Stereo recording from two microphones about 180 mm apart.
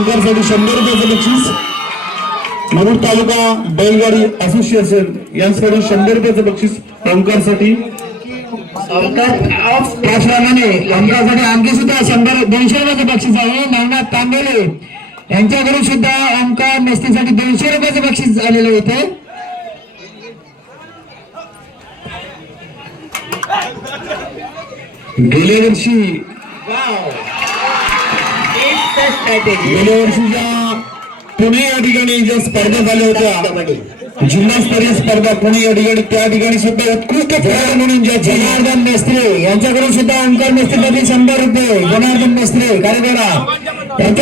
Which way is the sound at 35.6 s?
60° right (ahead or behind).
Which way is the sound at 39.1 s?
35° right (ahead or behind).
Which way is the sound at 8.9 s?
55° right (ahead or behind).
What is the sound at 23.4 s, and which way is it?
Chatter, 45° right (ahead or behind).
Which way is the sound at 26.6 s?
65° right (ahead or behind).